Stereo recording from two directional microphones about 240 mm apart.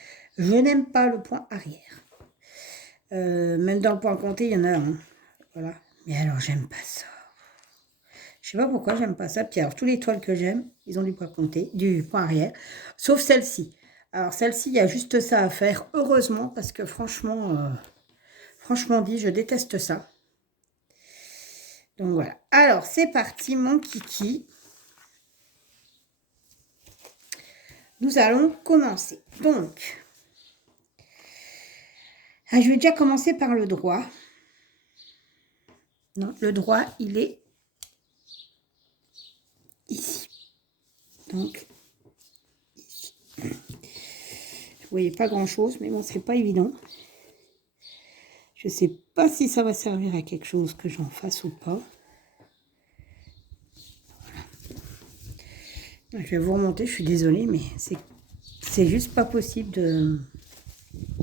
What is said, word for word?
Je n'aime pas le point arrière. Euh, même dans le point compté, il y en a un. Voilà. Mais alors, j'aime pas ça. Je sais pas pourquoi j'aime pas ça. Puis alors, tous les toiles que j'aime, ils ont du point compté, du point arrière. Sauf celle-ci. Alors, celle-ci, il y a juste ça à faire. Heureusement, parce que franchement, euh, franchement dit, je déteste ça. Donc, voilà. Alors, c'est parti, mon kiki. Nous allons commencer. Donc... Ah, je vais déjà commencer par le droit. Non, le droit, il est ici. Donc, ici. Vous voyez pas grand-chose, mais bon, c'est pas évident. Je sais pas si ça va servir à quelque chose que j'en fasse ou pas. Voilà. Je vais vous remonter, je suis désolée, mais c'est c'est juste pas possible de...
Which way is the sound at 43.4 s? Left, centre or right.
Right.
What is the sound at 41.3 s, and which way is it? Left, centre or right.
Speech, right.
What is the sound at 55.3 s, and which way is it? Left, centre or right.
Speech, right.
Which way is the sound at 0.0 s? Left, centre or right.
Right.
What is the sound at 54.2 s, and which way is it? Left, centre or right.
Dog, right.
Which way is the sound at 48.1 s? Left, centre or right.
Right.